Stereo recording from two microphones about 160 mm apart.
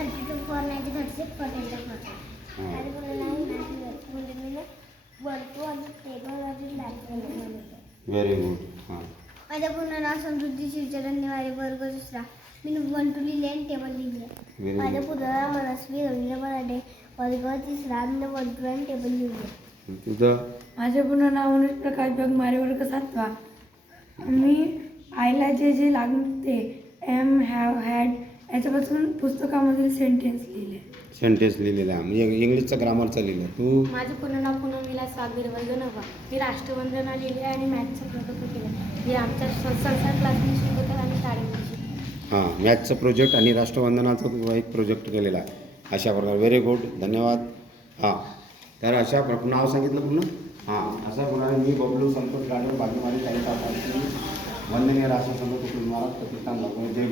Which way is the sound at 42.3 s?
70° right (ahead or behind).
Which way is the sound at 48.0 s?
65° right (ahead or behind).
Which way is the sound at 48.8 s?
90° right.